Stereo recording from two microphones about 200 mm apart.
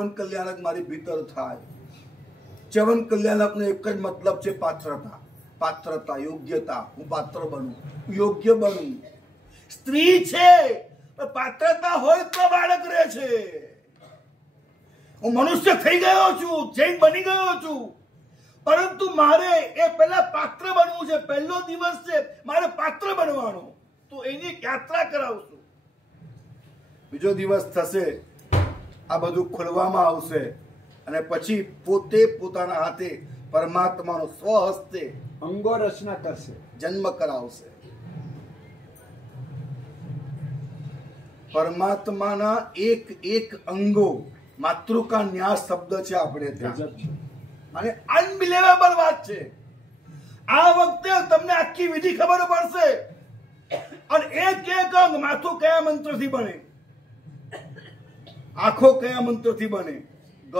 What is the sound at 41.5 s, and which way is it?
A man's voice, centre (ahead or behind).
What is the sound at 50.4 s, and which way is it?
A man's voice, centre (ahead or behind).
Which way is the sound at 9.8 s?
Centre (ahead or behind).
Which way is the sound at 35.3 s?
35° left (ahead or behind).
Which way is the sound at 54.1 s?
Centre (ahead or behind).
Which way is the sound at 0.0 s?
Centre (ahead or behind).